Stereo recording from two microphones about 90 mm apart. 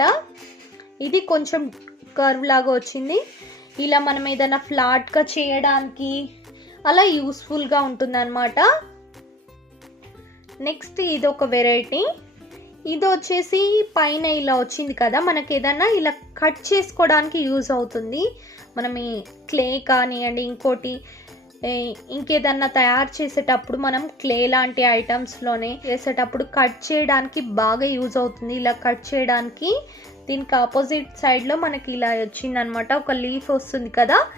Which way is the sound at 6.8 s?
45° left (ahead or behind).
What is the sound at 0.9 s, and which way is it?
A woman's voice, 40° left (ahead or behind).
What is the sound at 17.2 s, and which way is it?
A woman's voice, 40° left (ahead or behind).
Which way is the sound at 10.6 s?
35° left (ahead or behind).